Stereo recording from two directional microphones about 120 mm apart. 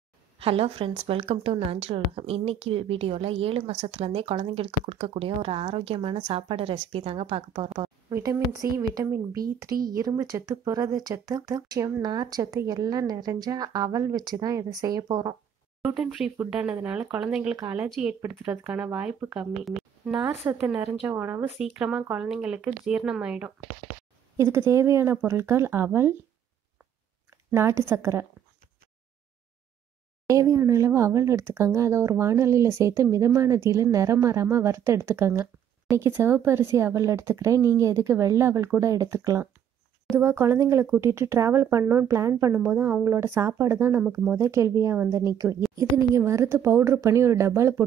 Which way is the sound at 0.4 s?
55° right (ahead or behind).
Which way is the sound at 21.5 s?
5° right (ahead or behind).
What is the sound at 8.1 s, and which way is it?
Speech, 25° right (ahead or behind).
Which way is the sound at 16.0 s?
5° right (ahead or behind).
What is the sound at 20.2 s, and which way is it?
A woman's voice, 20° right (ahead or behind).